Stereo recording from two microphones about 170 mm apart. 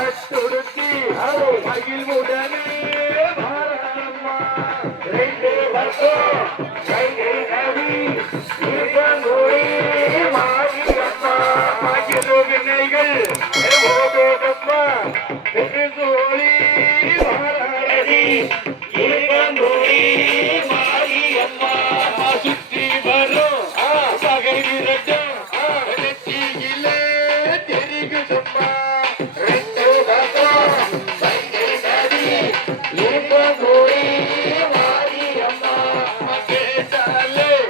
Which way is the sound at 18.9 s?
35° left (ahead or behind).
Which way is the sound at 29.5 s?
55° left (ahead or behind).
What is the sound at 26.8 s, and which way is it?
Music, 70° left (ahead or behind).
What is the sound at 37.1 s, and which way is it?
Music, 65° left (ahead or behind).